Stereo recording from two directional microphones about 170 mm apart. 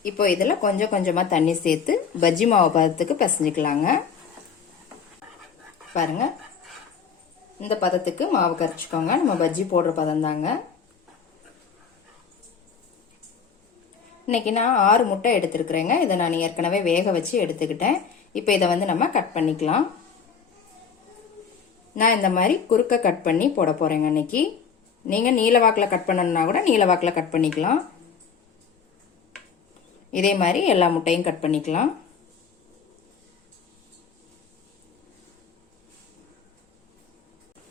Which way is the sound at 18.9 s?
45° left (ahead or behind).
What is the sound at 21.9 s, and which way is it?
Speech, 50° left (ahead or behind).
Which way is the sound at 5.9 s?
45° left (ahead or behind).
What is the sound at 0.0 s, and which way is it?
A woman's voice, 55° left (ahead or behind).